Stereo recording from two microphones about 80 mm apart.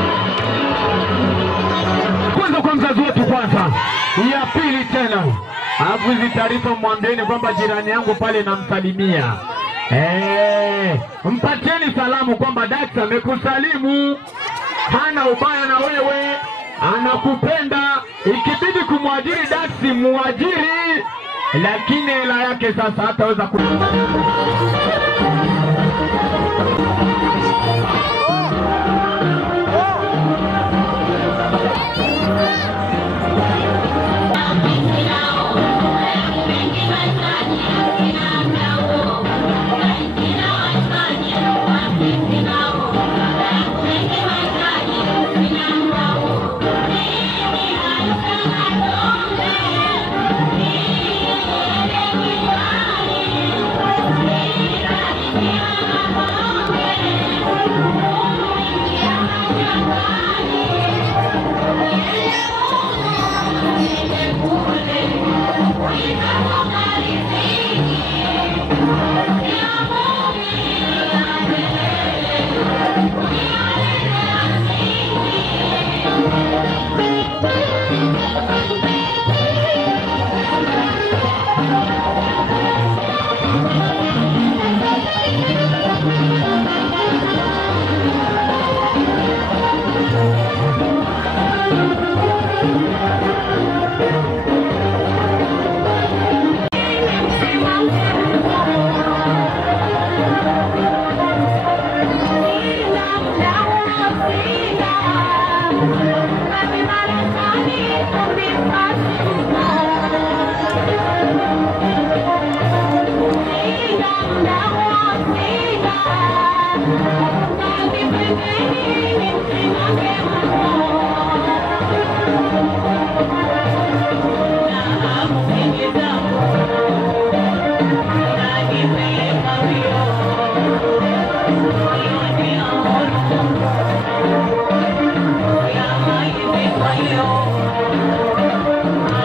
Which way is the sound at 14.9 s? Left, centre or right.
Right.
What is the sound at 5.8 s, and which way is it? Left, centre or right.
Speech, centre.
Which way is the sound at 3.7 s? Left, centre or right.
Centre.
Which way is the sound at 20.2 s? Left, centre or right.
Centre.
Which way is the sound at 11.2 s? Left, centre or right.
Right.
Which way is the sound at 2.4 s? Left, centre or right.
Centre.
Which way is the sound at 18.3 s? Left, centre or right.
Centre.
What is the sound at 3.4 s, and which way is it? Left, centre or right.
Crowd, centre.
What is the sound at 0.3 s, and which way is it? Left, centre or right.
Music, centre.